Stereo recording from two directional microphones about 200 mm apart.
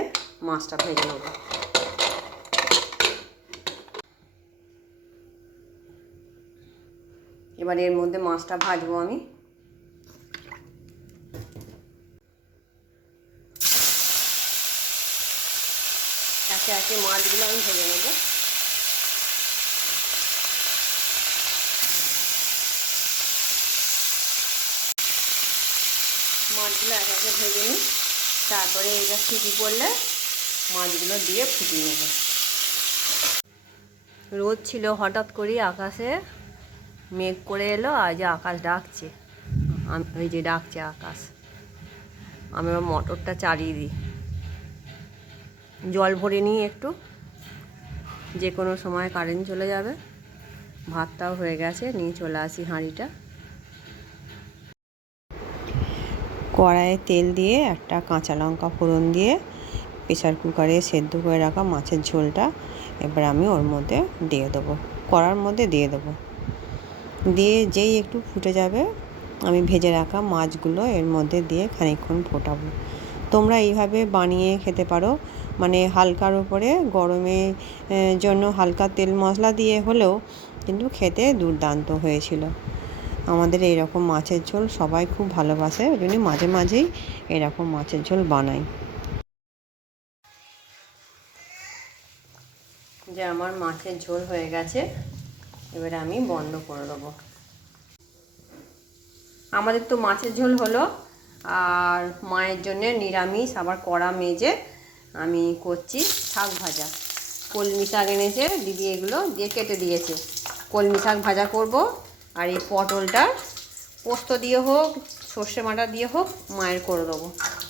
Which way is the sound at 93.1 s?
5° left (ahead or behind).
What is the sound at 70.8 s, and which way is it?
Speech, 35° right (ahead or behind).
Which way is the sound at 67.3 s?
35° right (ahead or behind).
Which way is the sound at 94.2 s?
5° left (ahead or behind).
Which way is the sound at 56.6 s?
40° right (ahead or behind).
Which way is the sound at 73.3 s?
35° right (ahead or behind).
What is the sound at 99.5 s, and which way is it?
A woman's voice, 10° left (ahead or behind).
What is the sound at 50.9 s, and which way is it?
Speech, 10° right (ahead or behind).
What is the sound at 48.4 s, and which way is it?
Speech, 10° right (ahead or behind).